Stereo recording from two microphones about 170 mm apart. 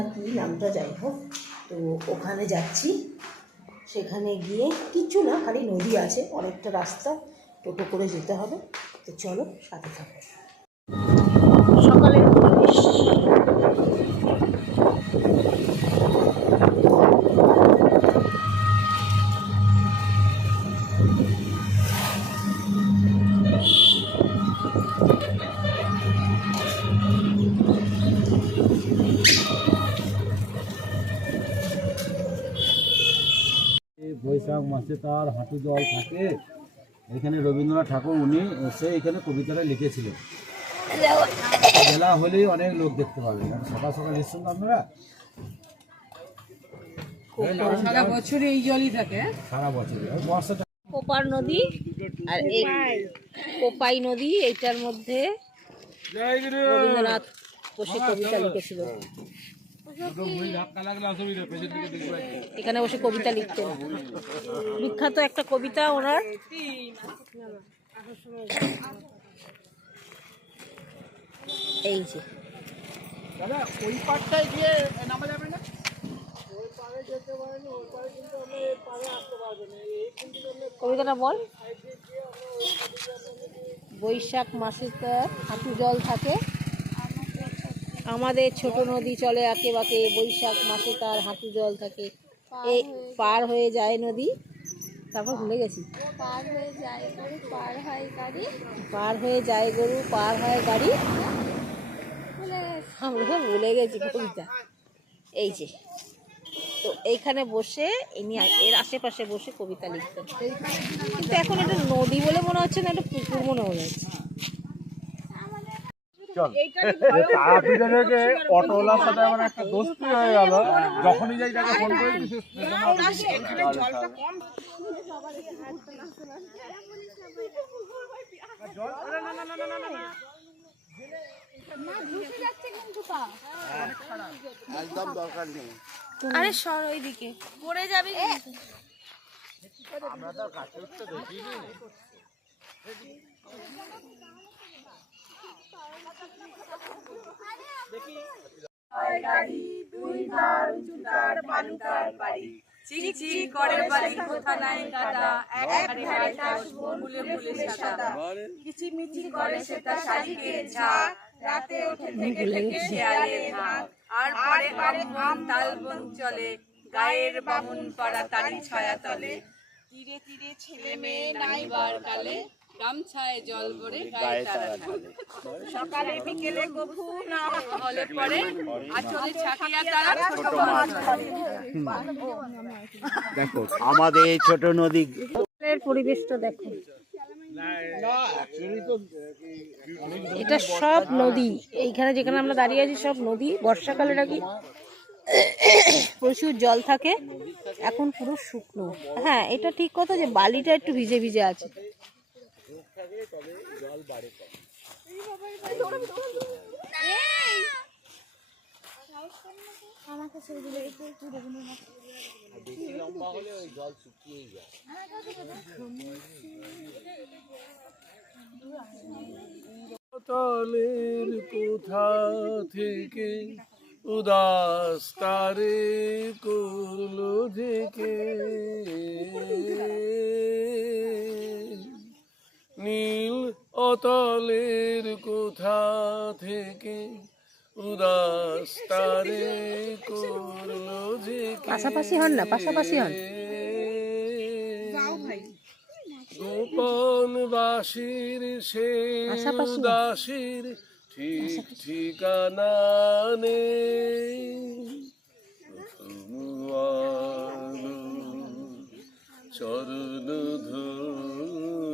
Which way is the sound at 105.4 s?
5° right (ahead or behind).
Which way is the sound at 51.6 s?
50° left (ahead or behind).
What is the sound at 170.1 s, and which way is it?
Female singing, 30° right (ahead or behind).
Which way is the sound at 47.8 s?
65° right (ahead or behind).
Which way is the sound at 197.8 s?
15° right (ahead or behind).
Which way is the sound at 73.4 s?
70° right (ahead or behind).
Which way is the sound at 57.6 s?
20° left (ahead or behind).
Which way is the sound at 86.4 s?
60° right (ahead or behind).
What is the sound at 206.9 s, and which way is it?
Cat, 70° right (ahead or behind).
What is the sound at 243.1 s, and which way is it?
Music, 5° left (ahead or behind).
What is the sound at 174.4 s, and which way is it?
Speech, 10° right (ahead or behind).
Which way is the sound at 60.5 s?
70° left (ahead or behind).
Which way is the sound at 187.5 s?
70° right (ahead or behind).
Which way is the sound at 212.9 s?
65° right (ahead or behind).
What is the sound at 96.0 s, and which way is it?
Child singing, 60° right (ahead or behind).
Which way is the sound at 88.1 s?
5° right (ahead or behind).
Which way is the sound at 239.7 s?
10° left (ahead or behind).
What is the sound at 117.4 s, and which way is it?
A woman's voice, 25° left (ahead or behind).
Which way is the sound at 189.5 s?
65° right (ahead or behind).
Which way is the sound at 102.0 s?
65° left (ahead or behind).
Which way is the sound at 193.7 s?
10° right (ahead or behind).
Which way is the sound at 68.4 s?
20° right (ahead or behind).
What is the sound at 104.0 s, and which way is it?
Speech, 55° right (ahead or behind).